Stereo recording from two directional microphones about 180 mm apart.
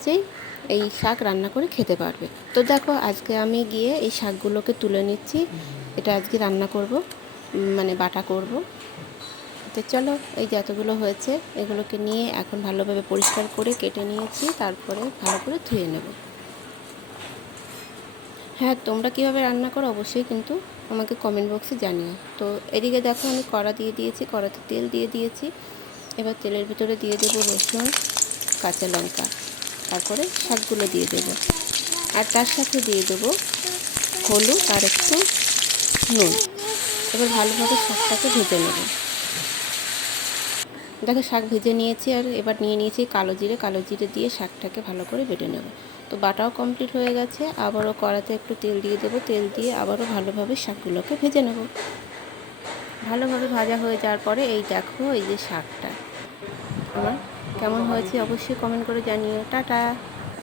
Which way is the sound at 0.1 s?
20° left (ahead or behind).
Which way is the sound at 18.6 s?
30° left (ahead or behind).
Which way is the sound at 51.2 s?
25° left (ahead or behind).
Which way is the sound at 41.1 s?
25° left (ahead or behind).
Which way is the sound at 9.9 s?
20° left (ahead or behind).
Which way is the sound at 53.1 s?
20° left (ahead or behind).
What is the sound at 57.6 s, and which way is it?
Speech, 20° left (ahead or behind).